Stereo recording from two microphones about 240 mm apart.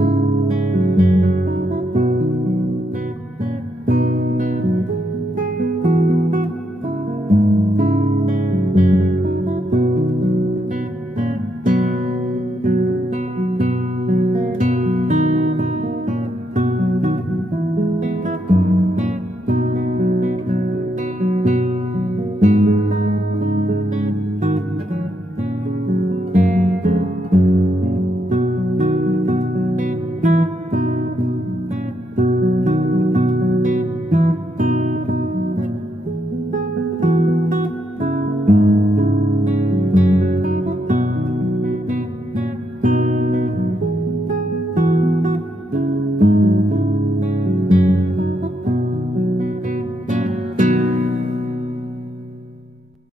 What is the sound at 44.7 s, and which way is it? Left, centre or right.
Music, right.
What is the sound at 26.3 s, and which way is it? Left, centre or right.
Music, right.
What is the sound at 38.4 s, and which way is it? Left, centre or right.
Music, right.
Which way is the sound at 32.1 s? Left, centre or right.
Right.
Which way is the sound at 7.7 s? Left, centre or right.
Right.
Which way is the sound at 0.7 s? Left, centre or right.
Right.